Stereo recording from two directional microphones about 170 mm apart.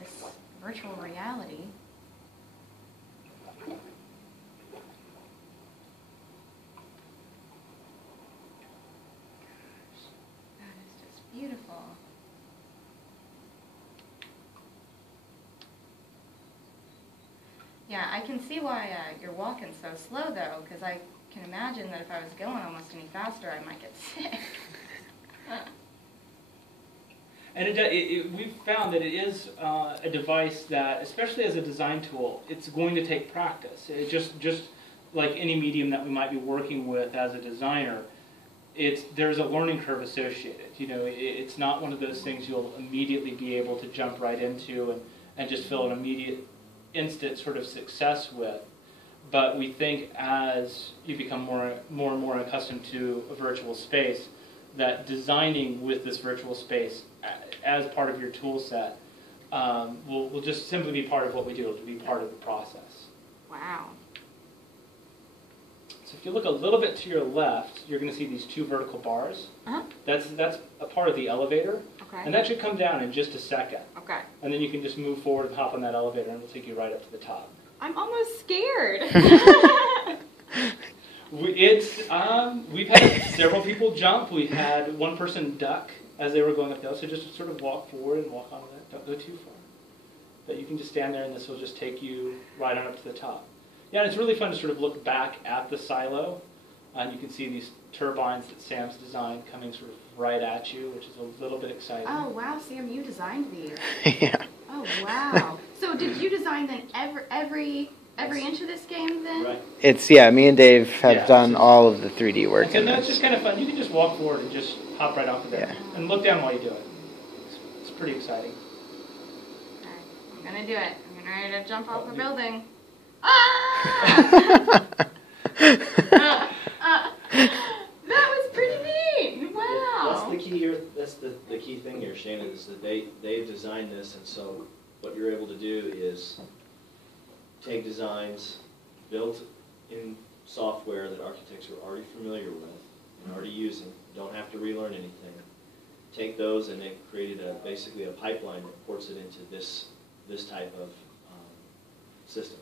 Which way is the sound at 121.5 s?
5° right (ahead or behind).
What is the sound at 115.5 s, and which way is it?
Speech, 5° left (ahead or behind).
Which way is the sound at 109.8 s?
10° left (ahead or behind).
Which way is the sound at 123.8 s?
5° left (ahead or behind).